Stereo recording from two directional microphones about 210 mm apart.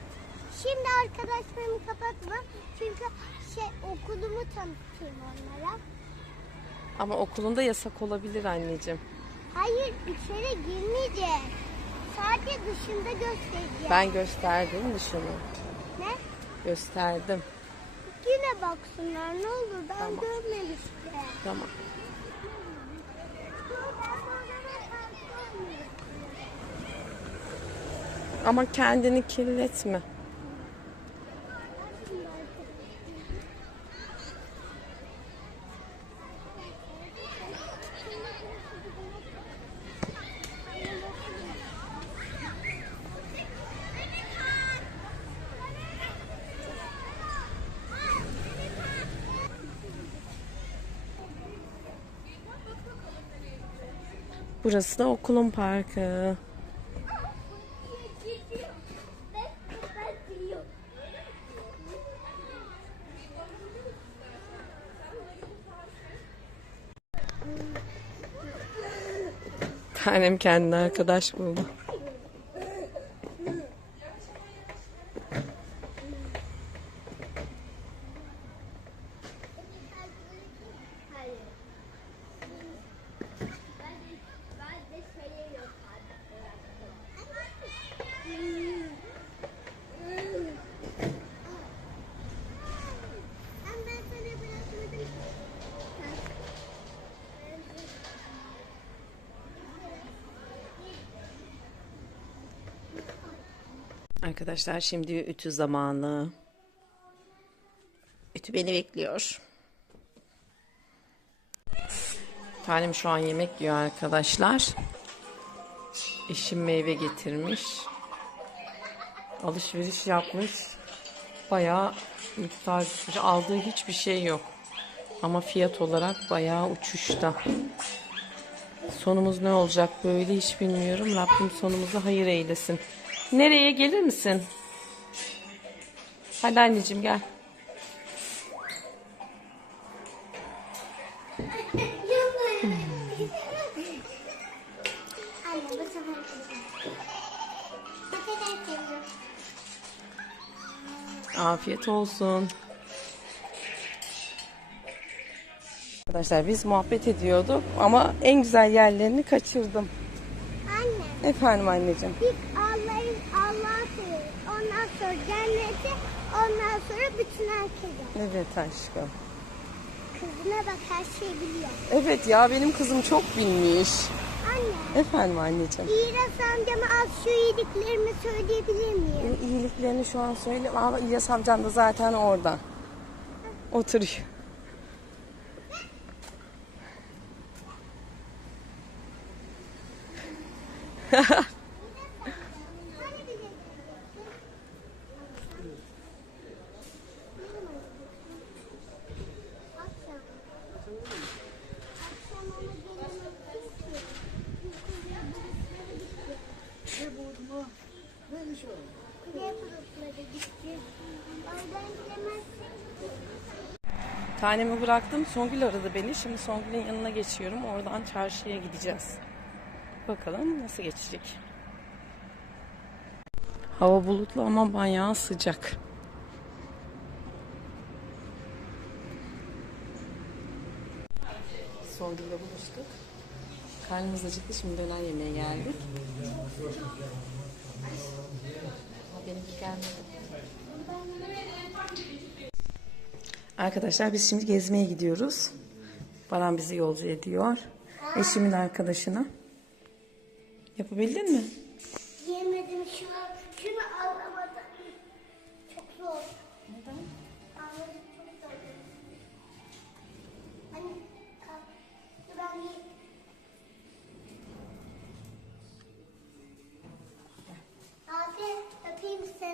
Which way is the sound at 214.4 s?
5° left (ahead or behind).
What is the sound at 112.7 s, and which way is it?
A woman's voice, 5° left (ahead or behind).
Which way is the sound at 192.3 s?
5° left (ahead or behind).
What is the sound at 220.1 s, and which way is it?
Speech, 10° left (ahead or behind).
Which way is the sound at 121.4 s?
5° right (ahead or behind).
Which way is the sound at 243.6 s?
5° right (ahead or behind).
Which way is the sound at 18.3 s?
5° right (ahead or behind).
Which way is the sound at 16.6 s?
10° left (ahead or behind).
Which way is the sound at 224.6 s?
Centre (ahead or behind).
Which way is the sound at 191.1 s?
Centre (ahead or behind).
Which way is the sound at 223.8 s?
5° right (ahead or behind).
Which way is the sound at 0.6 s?
Centre (ahead or behind).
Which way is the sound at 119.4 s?
5° right (ahead or behind).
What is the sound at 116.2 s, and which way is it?
Speech, centre (ahead or behind).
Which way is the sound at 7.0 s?
Centre (ahead or behind).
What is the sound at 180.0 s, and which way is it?
Speech, 10° left (ahead or behind).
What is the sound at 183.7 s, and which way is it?
Speech, centre (ahead or behind).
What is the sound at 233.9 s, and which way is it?
A woman's voice, 20° left (ahead or behind).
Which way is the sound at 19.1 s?
5° left (ahead or behind).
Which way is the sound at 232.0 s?
10° left (ahead or behind).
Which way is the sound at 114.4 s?
25° left (ahead or behind).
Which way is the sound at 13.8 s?
Centre (ahead or behind).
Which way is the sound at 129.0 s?
Centre (ahead or behind).